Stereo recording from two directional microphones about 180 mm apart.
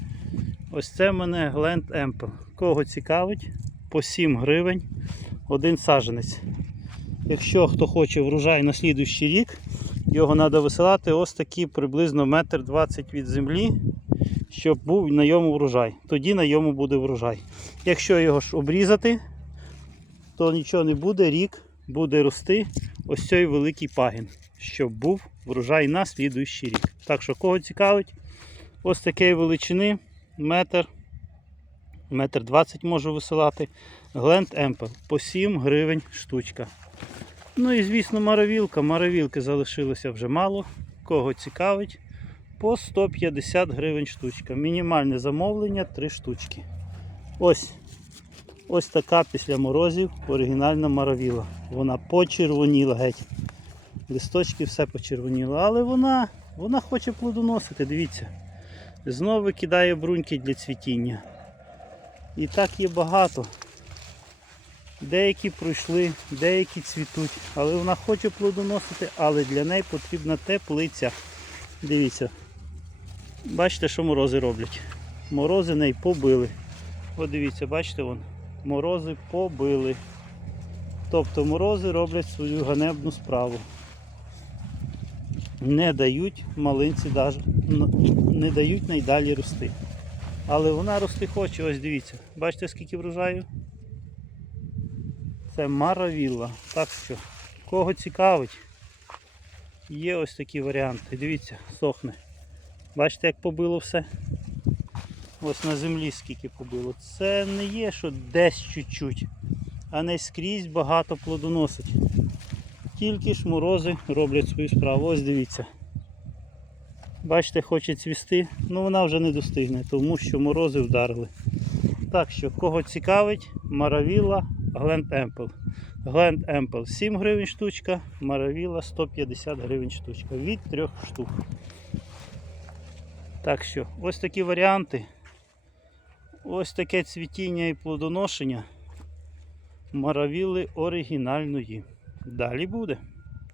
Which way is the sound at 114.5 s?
35° left (ahead or behind).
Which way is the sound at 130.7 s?
15° left (ahead or behind).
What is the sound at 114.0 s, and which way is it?
Speech, 50° left (ahead or behind).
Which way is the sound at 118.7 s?
20° left (ahead or behind).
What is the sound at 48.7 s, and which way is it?
Speech, 15° left (ahead or behind).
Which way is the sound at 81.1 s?
20° left (ahead or behind).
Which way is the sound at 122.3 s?
10° left (ahead or behind).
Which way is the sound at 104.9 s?
5° left (ahead or behind).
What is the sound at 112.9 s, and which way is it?
Speech, 20° left (ahead or behind).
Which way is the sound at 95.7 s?
15° left (ahead or behind).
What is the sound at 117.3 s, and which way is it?
Speech, 10° left (ahead or behind).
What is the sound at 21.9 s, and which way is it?
Speech, 10° left (ahead or behind).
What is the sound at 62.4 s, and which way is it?
Speech, 25° left (ahead or behind).